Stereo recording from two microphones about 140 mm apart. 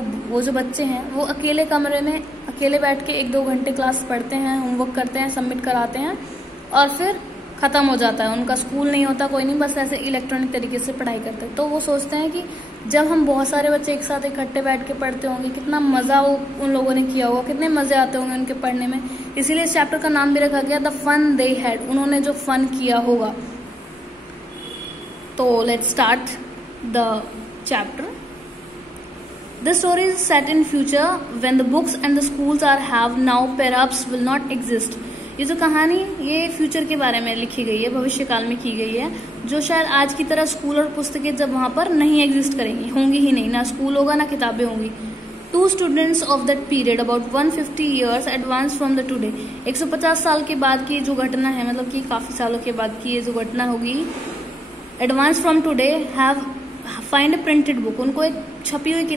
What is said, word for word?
वो जो बच्चे हैं वो अकेले कमरे में अकेले बैठ के एक दो घंटे क्लास पढ़ते हैं, होमवर्क करते हैं, सबमिट कराते हैं और फिर ख़त्म हो जाता है। उनका स्कूल नहीं होता, कोई नहीं, बस ऐसे इलेक्ट्रॉनिक तरीके से पढ़ाई करते हैं। तो वो सोचते हैं कि जब हम बहुत सारे बच्चे एक साथ इकट्ठे बैठ के पढ़ते होंगे, कितना मज़ा वो उन लोगों ने किया होगा, कितने मज़े आते होंगे उनके पढ़ने में। इसीलिए इस चैप्टर का नाम भी रखा गया द फन दे हैड, उन्होंने जो फन किया होगा। तो let's start the chapter. The story is set in future when the books and the schools are have now perhaps will not exist. ये जो कहानी ये फ्यूचर के बारे में लिखी गई है, भविष्य काल में की गई है, जो शायद आज की तरह स्कूल और पुस्तकें जब वहाँ पर नहीं एग्जिस्ट करेंगी, होंगी ही नहीं, ना स्कूल होगा ना किताबें होंगी। Two students of that period about one hundred fifty years advanced from the today. एक सौ पचास साल के बाद की जो घटना है, मतलब कि काफी सालों के बाद की ये जो घटना होगी, advanced from today have find a printed book, उनको एक छपी हुई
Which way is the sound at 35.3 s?
15° right (ahead or behind).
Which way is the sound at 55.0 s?
15° right (ahead or behind).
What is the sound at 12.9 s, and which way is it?
A woman's voice, 5° right (ahead or behind).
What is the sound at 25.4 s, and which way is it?
A woman's voice, 15° right (ahead or behind).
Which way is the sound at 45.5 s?
20° right (ahead or behind).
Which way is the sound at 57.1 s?
10° right (ahead or behind).